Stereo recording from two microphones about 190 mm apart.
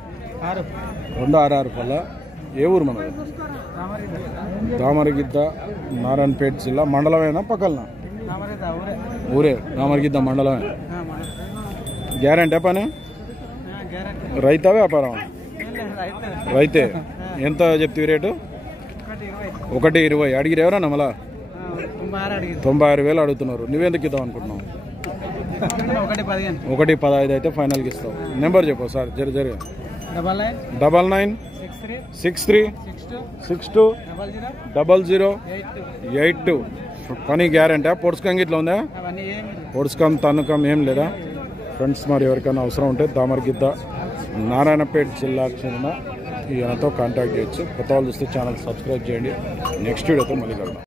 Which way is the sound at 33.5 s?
5° left (ahead or behind).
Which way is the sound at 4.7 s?
20° right (ahead or behind).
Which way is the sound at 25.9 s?
15° left (ahead or behind).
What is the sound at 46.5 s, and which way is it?
Speech, 5° right (ahead or behind).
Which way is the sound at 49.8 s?
5° right (ahead or behind).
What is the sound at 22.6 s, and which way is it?
Speech, centre (ahead or behind).